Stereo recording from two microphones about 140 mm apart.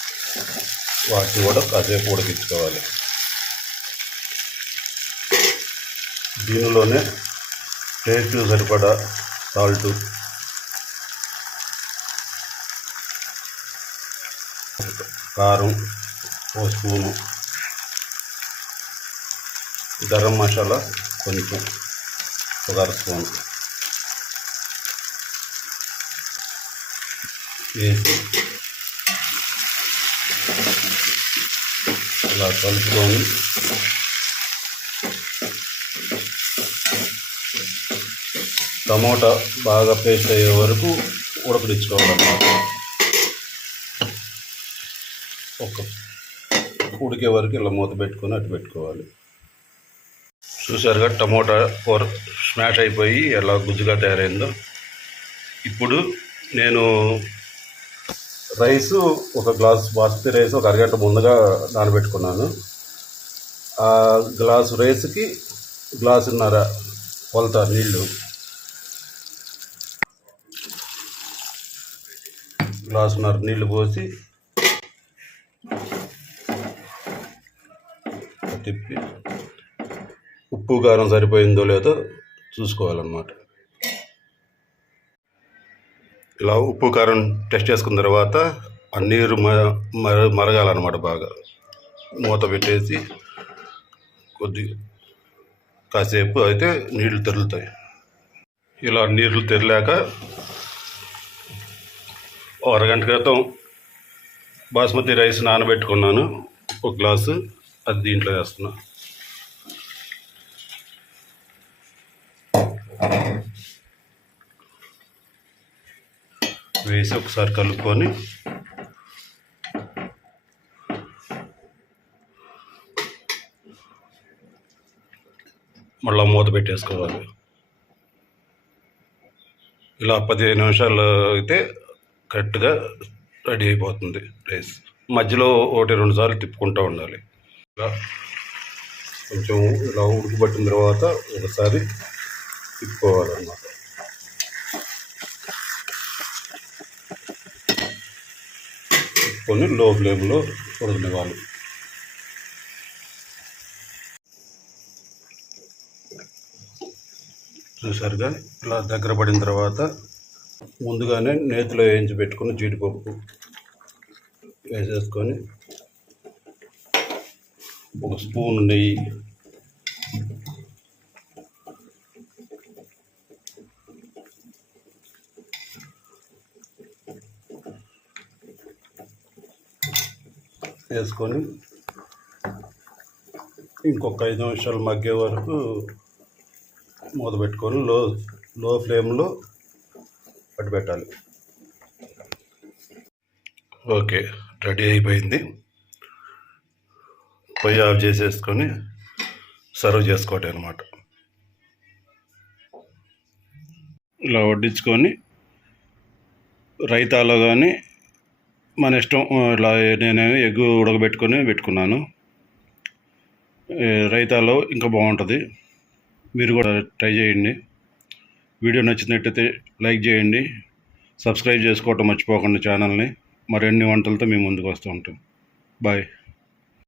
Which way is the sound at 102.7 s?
20° right (ahead or behind).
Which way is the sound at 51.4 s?
15° left (ahead or behind).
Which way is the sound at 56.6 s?
20° right (ahead or behind).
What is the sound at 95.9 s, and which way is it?
Speech, 5° right (ahead or behind).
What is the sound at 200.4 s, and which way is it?
Speech, 5° right (ahead or behind).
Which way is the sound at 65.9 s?
25° right (ahead or behind).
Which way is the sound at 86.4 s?
15° left (ahead or behind).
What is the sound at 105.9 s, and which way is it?
Speech, 20° left (ahead or behind).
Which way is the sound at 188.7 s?
30° right (ahead or behind).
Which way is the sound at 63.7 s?
10° right (ahead or behind).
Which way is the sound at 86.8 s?
5° right (ahead or behind).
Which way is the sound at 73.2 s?
20° right (ahead or behind).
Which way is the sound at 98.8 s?
10° right (ahead or behind).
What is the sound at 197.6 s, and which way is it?
A man's voice, 20° right (ahead or behind).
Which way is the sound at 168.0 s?
5° right (ahead or behind).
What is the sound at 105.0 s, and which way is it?
A man's voice, 5° right (ahead or behind).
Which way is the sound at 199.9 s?
20° left (ahead or behind).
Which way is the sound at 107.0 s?
5° right (ahead or behind).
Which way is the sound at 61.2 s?
10° right (ahead or behind).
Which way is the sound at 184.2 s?
40° right (ahead or behind).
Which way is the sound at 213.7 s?
5° right (ahead or behind).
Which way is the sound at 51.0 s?
5° right (ahead or behind).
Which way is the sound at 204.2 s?
5° right (ahead or behind).